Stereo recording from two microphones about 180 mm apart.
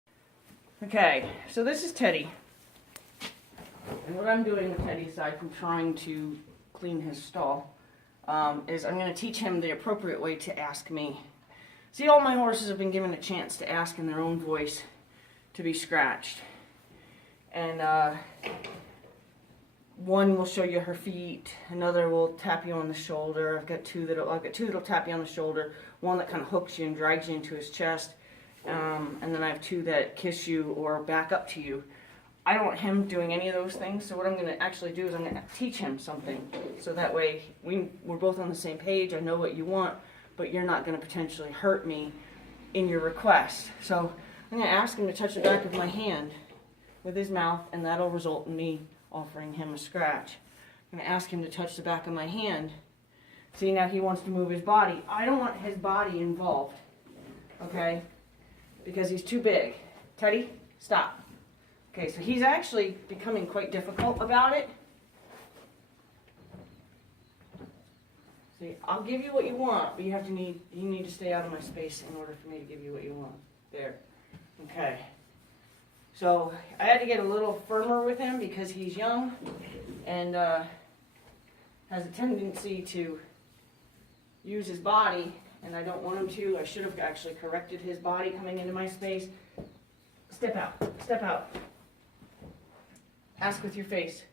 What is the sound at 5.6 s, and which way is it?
Speech, 25° left (ahead or behind).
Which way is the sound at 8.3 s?
20° left (ahead or behind).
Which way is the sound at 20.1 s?
10° left (ahead or behind).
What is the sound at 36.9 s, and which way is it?
Speech, 15° left (ahead or behind).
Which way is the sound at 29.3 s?
15° left (ahead or behind).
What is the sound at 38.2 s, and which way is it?
Speech, 20° left (ahead or behind).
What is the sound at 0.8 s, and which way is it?
A woman's voice, 5° right (ahead or behind).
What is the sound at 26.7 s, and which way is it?
Speech, 15° left (ahead or behind).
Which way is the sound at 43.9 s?
20° left (ahead or behind).